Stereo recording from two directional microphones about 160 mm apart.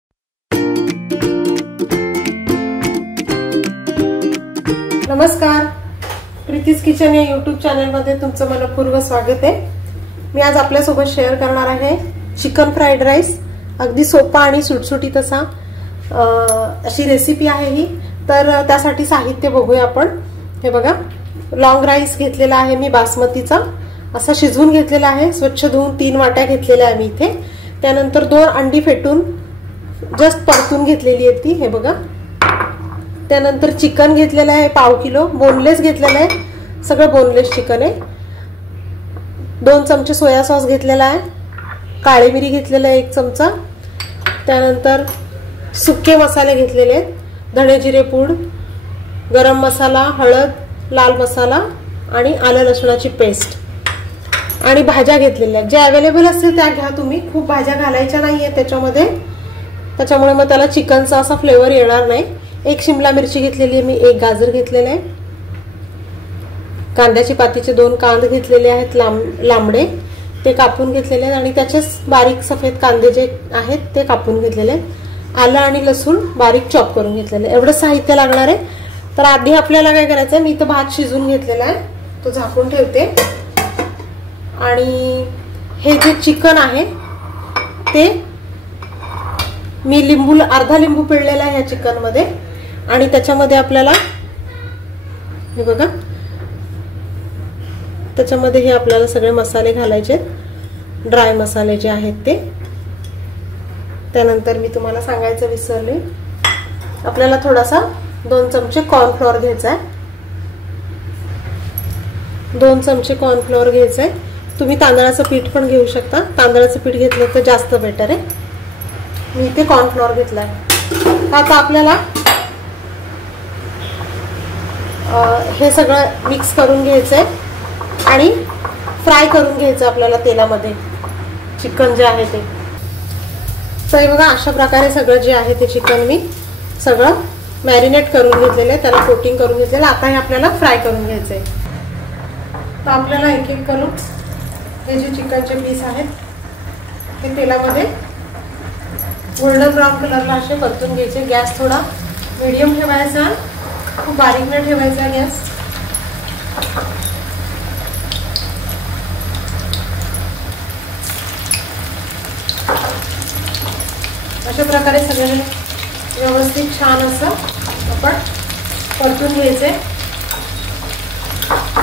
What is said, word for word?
नमस्कार, प्रीतीज किचन या YouTube channel मध्ये तुमचं मनपूर्वक स्वागत आहे। मी आज आपल्या सोबत शेअर करणार आहे चिकन फ्राइड राईस। अगदी सोपा आणि सुटसुटीत असा अशी रेसिपी आहे ही। तर त्यासाठी साहित्य बघूया आपण। हे बघा, लॉंग राईस घेतलेला आहे मी बासमतीचा, असा शिजवून घेतलेला आहे, स्वच्छ धुवून तीन वाट्या घेतलेल्या आहे मी इथे। त्यानंतर दोन अंडी फेटून जस्ट परतून घेतलेली आहे ती, हे बघा। त्यानंतर चिकन घेतलेलं आहे पाव किलो, बोनलेस घेतलेलं आहे, सगळं बोनलेस चिकन आहे। दोन चमचे सोया सॉस घेतलेला आहे, काळी मिरी घेतलेला आहे एक चमचा। त्यानंतर सुके मसाले घेतलेले आहेत, धणे जिरे पूड, गरम मसाला, हळद, लाल मसाला आणि आलं लसणाची पेस्ट। आणि भाज्या घेतलेल्या ज्या अवेलेबल असतील त्या घ्या तुम्ही, खूप भाज्या घालायच्या नाहीये त्याच्यामध्ये, त्याच्यामुळे मग त्याला चिकनचा असा फ्लेवर येणार नाही। एक शिमला मिरची घेतलेली आहे मी, एक गाजर घेतलेलं आहे, कांद्याची पातीचे दोन कांदे घेतलेले आहेत लांब लांबडे, ते कापून घेतलेले आहेत आणि त्याचेच बारीक सफेद कांदे जे आहेत ते कापून घेतलेले आहेत। आलं आणि लसूण बारीक चॉप करून घेतलेले, एवढं साहित्य लागणार आहे। तर आधी आपल्याला काय करायचं आहे, मी इथं भात शिजवून घेतलेला आहे, तो झाकून ठेवते। आणि हे जे चिकन आहे ते मी लिंबू अर्धा लिंबू पिळलेला आहे या चिकन मध्ये, आणि त्याच्यामध्ये आपल्याला हे बघा, त्याच्यामध्ये हे आपल्याला सगळे मसाले घालायचे, ड्राय मसाले जे आहेत ते। त्यानंतर मी तुम्हाला सांगायचं विसरले, आपल्याला थोडासा दोन चमचे कॉर्नफ्लोअर घ्यायचा आहे, दोन चमचे कॉर्नफ्लोअर घ्यायचं आहे। तुम्ही तांदळाचं पीठ पण घेऊ शकता, तांदळाचं पीठ घेतलं तर जास्त बेटर आहे। मी इथे कॉर्नफ्लोअर घेतला आहे। आता आपल्याला हे सगळं मिक्स करून घ्यायचंय आणि फ्राय करून घ्यायचं आपल्याला तेलामध्ये चिकन जे आहे ते। तर बघा, अशा प्रकारे सगळं जे आहे ते चिकन मी सगळं मॅरिनेट करून घेतलेलं आहे, त्याला कोटिंग करून घेतलेलं। आता हे आपल्याला फ्राय करून घ्यायचंय। तर आपल्याला एक एक करून हे जे चिकनचे पीस आहेत ते तेलामध्ये गोल्डन ब्राउन कलरला असे परतून घ्यायचे। गॅस थोडा मीडियम ठेवायचा, खूप बारीक नाही ठेवायचा गॅस। अशा प्रकारे सगळे व्यवस्थित छान असं आपण परतून घ्यायचे।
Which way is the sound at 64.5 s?
25° left (ahead or behind).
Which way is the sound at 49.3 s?
30° left (ahead or behind).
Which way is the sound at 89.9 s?
35° left (ahead or behind).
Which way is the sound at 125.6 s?
25° left (ahead or behind).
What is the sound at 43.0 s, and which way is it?
A woman's voice, 20° left (ahead or behind).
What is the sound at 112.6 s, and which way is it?
A woman's voice, 30° left (ahead or behind).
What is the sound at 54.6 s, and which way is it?
A woman's voice, 30° left (ahead or behind).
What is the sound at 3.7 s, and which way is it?
Music, 15° right (ahead or behind).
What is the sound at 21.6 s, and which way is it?
A woman's voice, 30° left (ahead or behind).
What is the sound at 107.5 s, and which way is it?
A woman's voice, 20° left (ahead or behind).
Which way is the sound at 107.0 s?
20° left (ahead or behind).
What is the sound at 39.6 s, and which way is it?
A woman's voice, 20° left (ahead or behind).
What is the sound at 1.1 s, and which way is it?
Music, 15° right (ahead or behind).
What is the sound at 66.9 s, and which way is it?
A woman's voice, 30° left (ahead or behind).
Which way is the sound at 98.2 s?
40° left (ahead or behind).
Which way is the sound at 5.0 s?
10° left (ahead or behind).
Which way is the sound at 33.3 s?
25° left (ahead or behind).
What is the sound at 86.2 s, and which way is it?
Speech, 30° left (ahead or behind).